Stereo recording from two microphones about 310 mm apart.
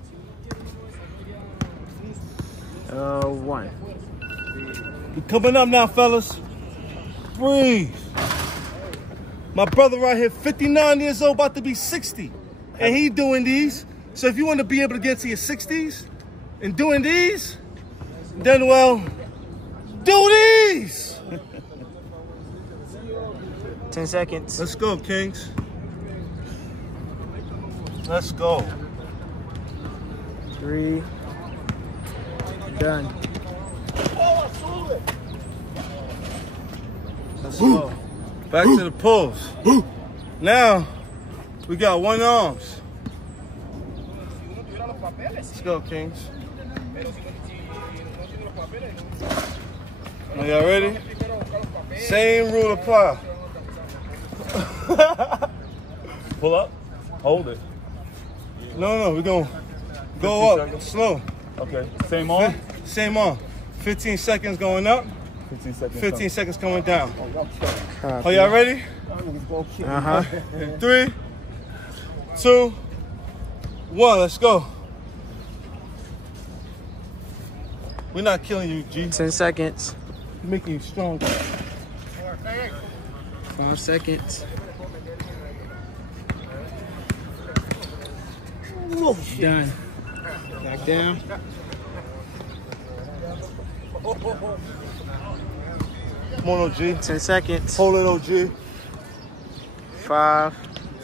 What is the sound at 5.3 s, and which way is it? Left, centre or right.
A man's voice, centre.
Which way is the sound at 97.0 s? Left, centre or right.
Centre.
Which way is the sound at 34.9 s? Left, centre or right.
Centre.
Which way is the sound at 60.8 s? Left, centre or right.
Centre.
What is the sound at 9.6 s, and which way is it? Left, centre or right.
A man's voice, centre.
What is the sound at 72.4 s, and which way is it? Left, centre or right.
Speech, centre.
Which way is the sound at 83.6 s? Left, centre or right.
Left.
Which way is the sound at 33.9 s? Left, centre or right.
Right.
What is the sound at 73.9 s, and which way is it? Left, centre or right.
Speech, centre.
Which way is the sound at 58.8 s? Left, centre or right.
Centre.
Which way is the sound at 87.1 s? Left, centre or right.
Right.